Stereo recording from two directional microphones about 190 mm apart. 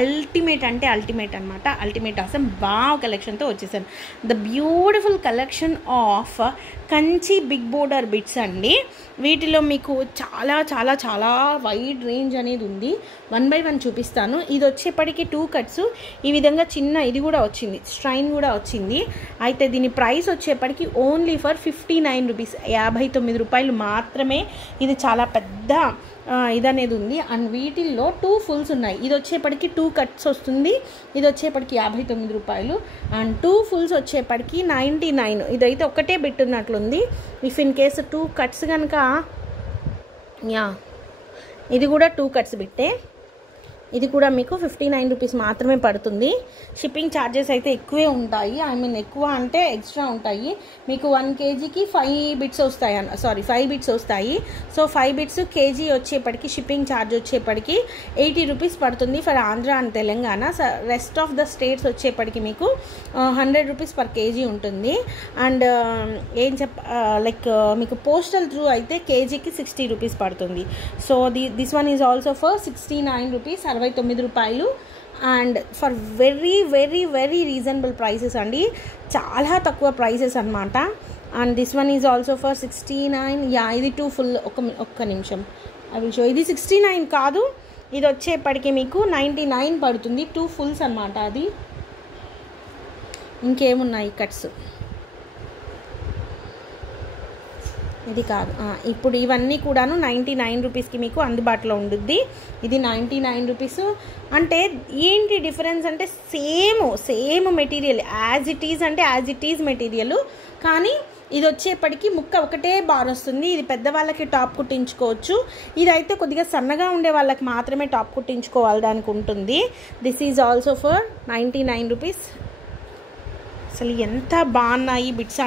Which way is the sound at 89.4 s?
15° left (ahead or behind).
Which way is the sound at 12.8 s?
35° left (ahead or behind).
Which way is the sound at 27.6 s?
25° left (ahead or behind).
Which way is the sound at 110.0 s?
30° left (ahead or behind).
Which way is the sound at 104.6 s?
10° left (ahead or behind).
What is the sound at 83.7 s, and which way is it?
A woman's voice, 15° left (ahead or behind).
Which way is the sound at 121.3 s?
10° right (ahead or behind).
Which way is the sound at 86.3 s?
20° left (ahead or behind).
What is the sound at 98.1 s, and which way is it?
A woman's voice, 20° left (ahead or behind).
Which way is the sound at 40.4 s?
Centre (ahead or behind).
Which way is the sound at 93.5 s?
20° left (ahead or behind).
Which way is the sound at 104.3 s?
20° left (ahead or behind).